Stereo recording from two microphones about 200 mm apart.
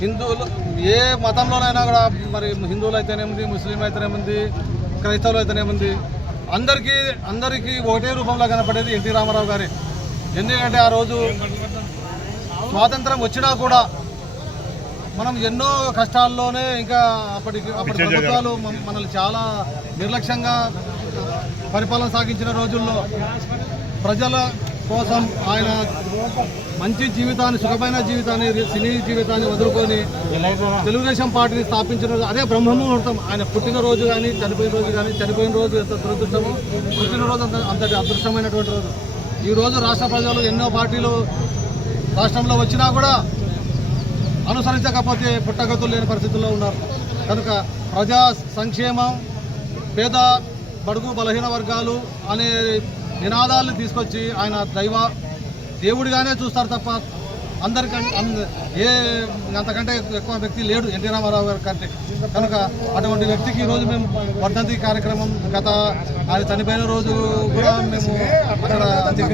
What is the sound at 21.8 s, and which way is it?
A man's voice, centre (ahead or behind).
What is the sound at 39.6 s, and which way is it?
A man's voice, 5° right (ahead or behind).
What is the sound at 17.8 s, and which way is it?
Speech, 50° right (ahead or behind).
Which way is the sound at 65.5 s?
Centre (ahead or behind).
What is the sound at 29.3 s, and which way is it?
Speech, 30° right (ahead or behind).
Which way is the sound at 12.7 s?
Centre (ahead or behind).